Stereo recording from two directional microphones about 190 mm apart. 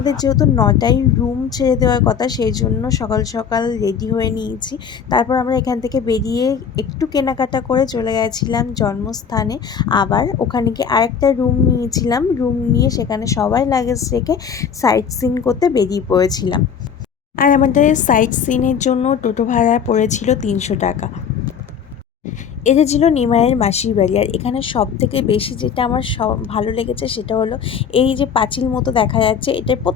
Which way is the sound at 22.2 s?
40° left (ahead or behind).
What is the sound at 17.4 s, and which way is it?
Speech, 45° left (ahead or behind).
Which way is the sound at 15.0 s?
15° left (ahead or behind).